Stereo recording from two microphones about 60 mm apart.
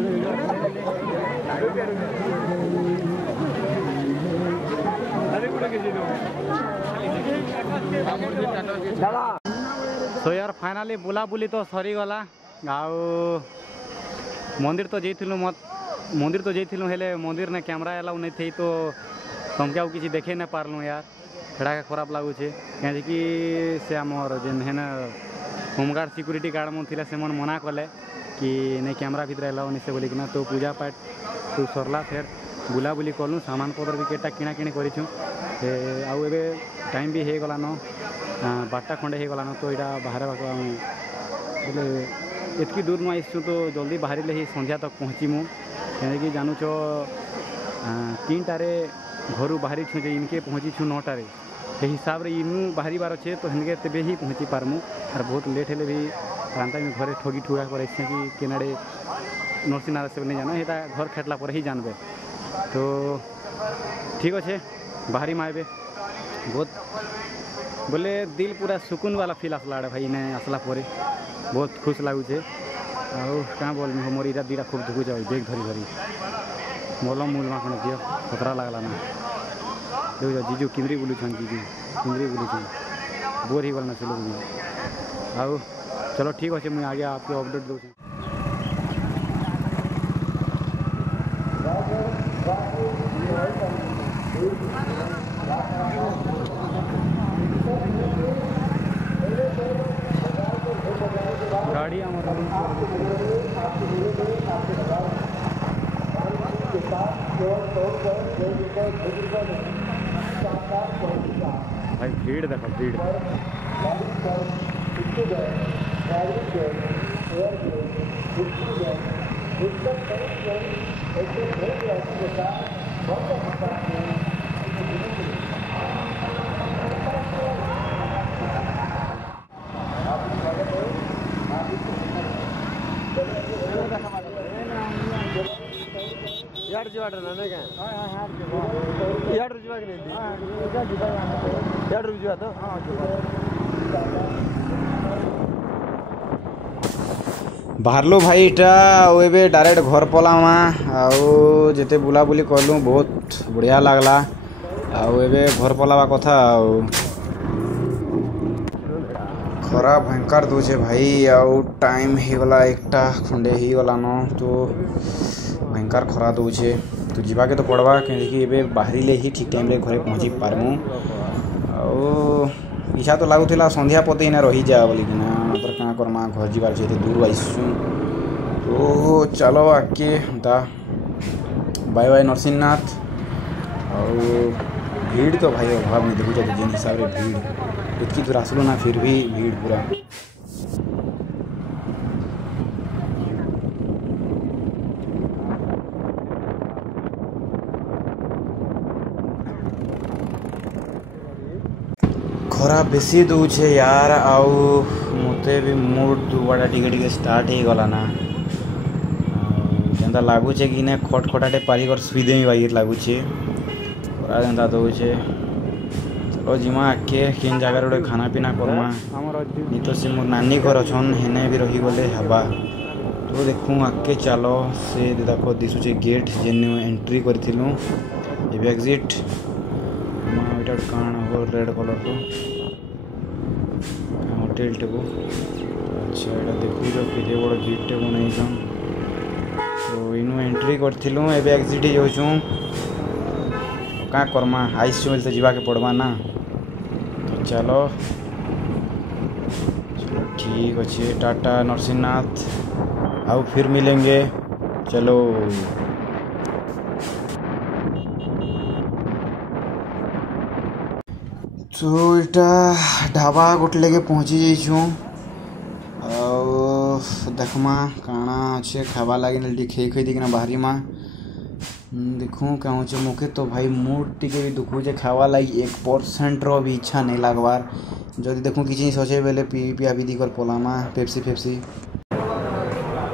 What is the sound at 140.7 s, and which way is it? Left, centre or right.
Speech, left.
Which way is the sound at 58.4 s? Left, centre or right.
Centre.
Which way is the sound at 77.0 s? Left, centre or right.
Centre.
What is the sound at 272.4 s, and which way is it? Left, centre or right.
Speech, left.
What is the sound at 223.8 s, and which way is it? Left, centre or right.
Speech, left.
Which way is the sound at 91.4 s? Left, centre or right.
Left.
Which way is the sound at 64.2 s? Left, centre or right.
Centre.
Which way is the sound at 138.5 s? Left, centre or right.
Left.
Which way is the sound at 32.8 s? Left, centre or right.
Centre.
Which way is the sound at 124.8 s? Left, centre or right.
Right.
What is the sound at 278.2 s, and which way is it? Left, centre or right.
Speech, left.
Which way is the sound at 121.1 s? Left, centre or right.
Centre.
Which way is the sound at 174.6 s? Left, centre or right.
Left.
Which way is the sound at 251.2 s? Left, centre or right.
Left.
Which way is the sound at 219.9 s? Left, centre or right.
Left.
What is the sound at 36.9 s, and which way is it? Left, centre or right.
Speech, centre.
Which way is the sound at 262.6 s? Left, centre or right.
Left.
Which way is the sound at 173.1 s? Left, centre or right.
Left.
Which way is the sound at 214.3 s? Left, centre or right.
Left.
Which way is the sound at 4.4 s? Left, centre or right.
Left.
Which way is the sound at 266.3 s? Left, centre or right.
Left.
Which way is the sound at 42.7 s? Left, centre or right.
Centre.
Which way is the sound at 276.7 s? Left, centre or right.
Left.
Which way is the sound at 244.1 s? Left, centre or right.
Left.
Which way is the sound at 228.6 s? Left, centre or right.
Left.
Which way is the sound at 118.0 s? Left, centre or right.
Right.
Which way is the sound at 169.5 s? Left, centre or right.
Left.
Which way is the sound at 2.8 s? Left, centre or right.
Centre.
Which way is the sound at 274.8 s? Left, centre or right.
Left.